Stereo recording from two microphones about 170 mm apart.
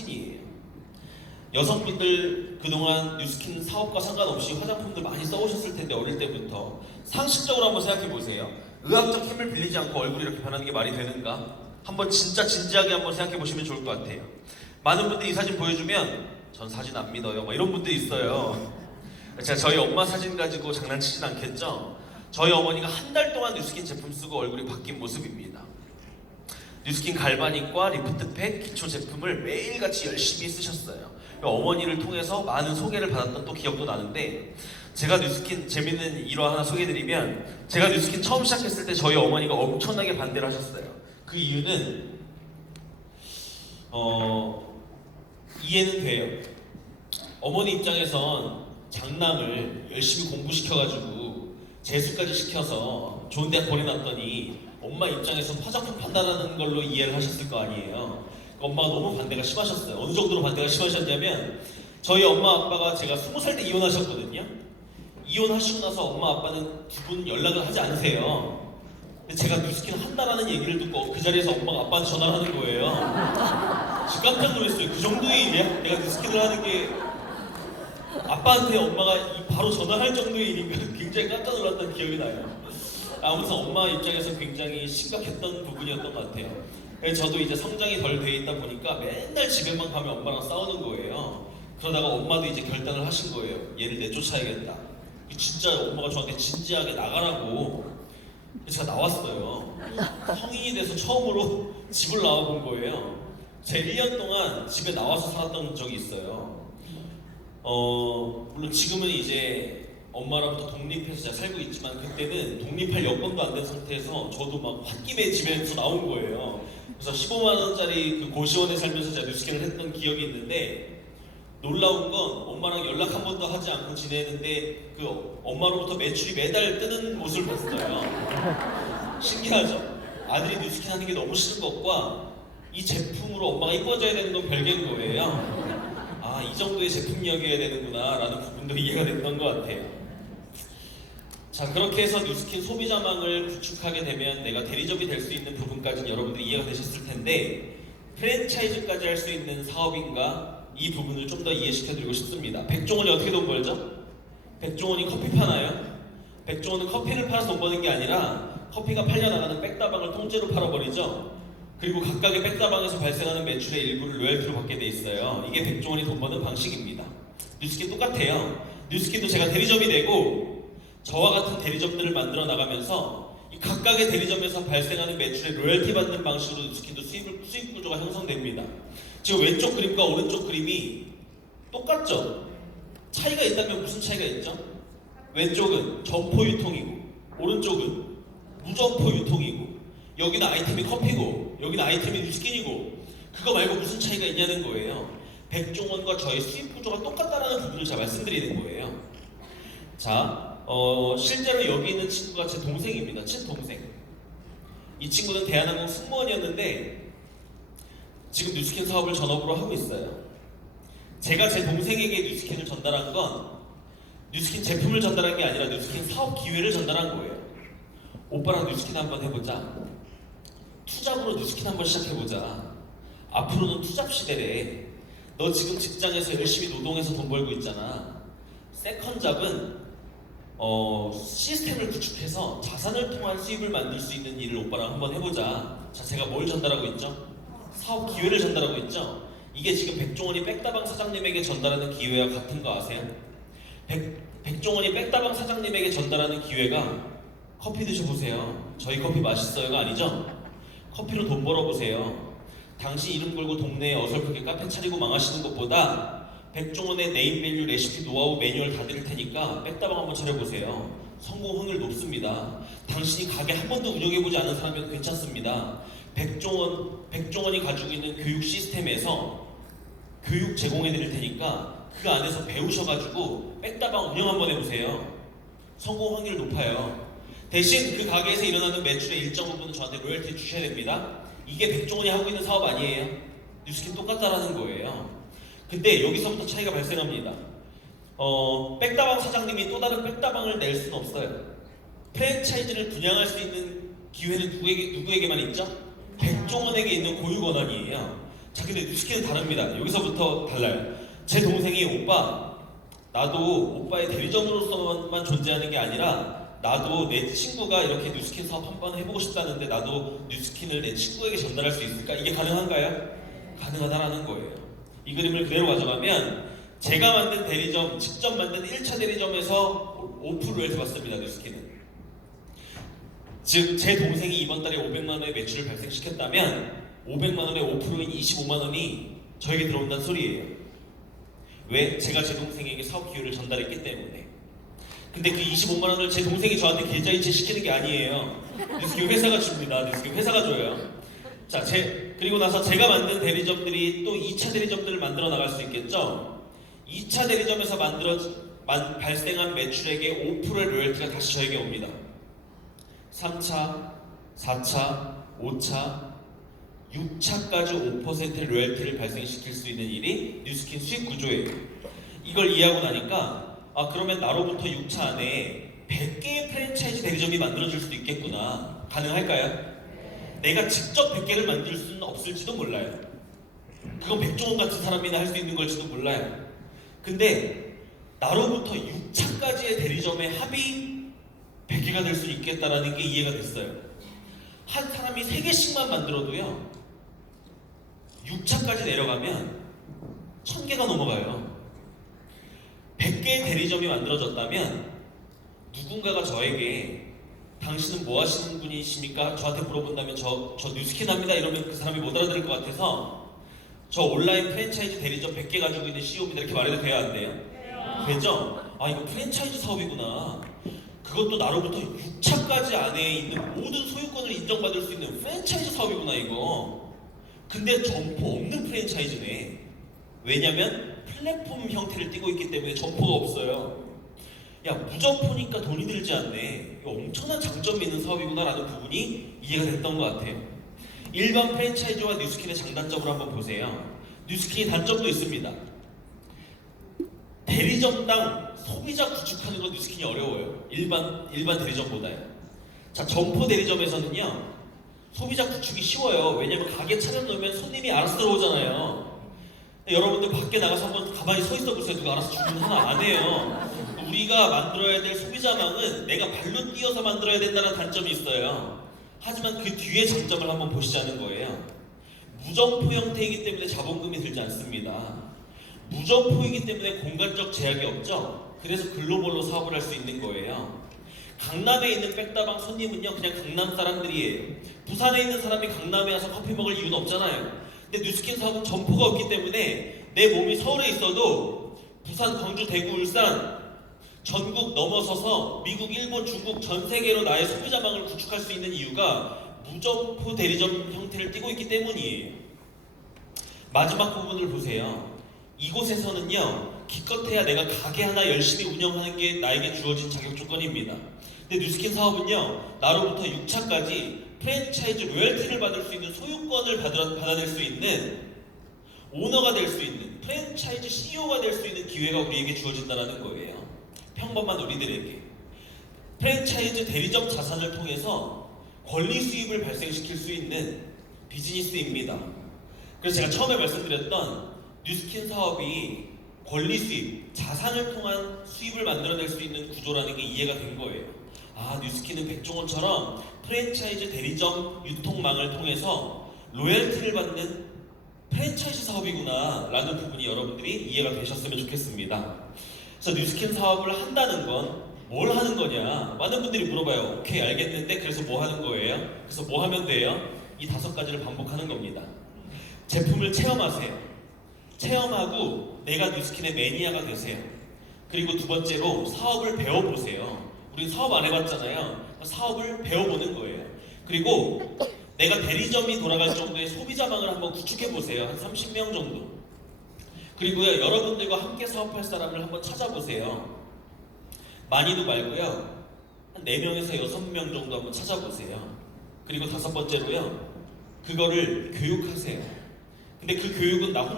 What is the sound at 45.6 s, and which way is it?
A man's voice, 40° left (ahead or behind).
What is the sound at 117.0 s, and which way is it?
A man's voice, 40° left (ahead or behind).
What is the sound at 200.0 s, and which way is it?
A man's voice, 45° left (ahead or behind).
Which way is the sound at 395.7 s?
40° left (ahead or behind).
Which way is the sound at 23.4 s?
Centre (ahead or behind).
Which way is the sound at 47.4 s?
40° left (ahead or behind).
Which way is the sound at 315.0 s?
45° left (ahead or behind).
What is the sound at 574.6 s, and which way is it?
A man's voice, 40° left (ahead or behind).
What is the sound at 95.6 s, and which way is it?
A man's voice, 40° left (ahead or behind).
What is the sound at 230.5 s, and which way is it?
A man's voice, 45° left (ahead or behind).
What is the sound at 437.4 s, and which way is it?
A man's voice, 40° left (ahead or behind).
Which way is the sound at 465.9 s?
45° left (ahead or behind).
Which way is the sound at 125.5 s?
40° left (ahead or behind).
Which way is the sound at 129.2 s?
40° left (ahead or behind).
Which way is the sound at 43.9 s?
40° left (ahead or behind).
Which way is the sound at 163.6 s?
45° left (ahead or behind).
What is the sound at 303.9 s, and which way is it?
A man's voice, 45° left (ahead or behind).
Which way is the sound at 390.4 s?
40° left (ahead or behind).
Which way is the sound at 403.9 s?
45° left (ahead or behind).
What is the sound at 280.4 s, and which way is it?
A man's voice, 45° left (ahead or behind).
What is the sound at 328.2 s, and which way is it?
A man's voice, 40° left (ahead or behind).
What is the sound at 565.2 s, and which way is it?
A man's voice, 40° left (ahead or behind).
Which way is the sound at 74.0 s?
40° left (ahead or behind).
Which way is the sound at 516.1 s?
40° left (ahead or behind).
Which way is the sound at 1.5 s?
45° left (ahead or behind).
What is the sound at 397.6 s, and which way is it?
A man's voice, 40° left (ahead or behind).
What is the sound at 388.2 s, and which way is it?
A man's voice, 45° left (ahead or behind).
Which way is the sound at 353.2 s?
45° left (ahead or behind).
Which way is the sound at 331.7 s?
45° left (ahead or behind).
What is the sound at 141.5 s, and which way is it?
A man's voice, 40° left (ahead or behind).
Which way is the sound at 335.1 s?
40° left (ahead or behind).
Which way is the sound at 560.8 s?
40° left (ahead or behind).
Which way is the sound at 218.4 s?
45° left (ahead or behind).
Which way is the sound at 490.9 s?
40° left (ahead or behind).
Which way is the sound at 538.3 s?
40° left (ahead or behind).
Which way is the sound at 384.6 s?
45° left (ahead or behind).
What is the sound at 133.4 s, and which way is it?
A man's voice, 40° left (ahead or behind).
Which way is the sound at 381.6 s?
40° left (ahead or behind).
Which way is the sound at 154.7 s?
45° left (ahead or behind).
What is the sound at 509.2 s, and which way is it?
A man's voice, 40° left (ahead or behind).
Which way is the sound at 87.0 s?
40° left (ahead or behind).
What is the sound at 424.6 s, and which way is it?
A man's voice, 45° left (ahead or behind).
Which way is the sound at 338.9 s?
40° left (ahead or behind).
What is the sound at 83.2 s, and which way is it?
A man's voice, 40° left (ahead or behind).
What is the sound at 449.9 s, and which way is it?
A man's voice, 40° left (ahead or behind).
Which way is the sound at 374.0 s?
40° left (ahead or behind).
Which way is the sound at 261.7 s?
45° left (ahead or behind).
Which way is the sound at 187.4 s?
45° left (ahead or behind).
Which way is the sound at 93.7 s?
40° left (ahead or behind).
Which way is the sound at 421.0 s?
40° left (ahead or behind).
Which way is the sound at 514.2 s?
40° left (ahead or behind).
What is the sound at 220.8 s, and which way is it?
A man's voice, 40° left (ahead or behind).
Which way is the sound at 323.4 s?
40° left (ahead or behind).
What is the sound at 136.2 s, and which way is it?
A man's voice, 40° left (ahead or behind).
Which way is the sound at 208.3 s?
40° left (ahead or behind).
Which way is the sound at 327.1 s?
45° left (ahead or behind).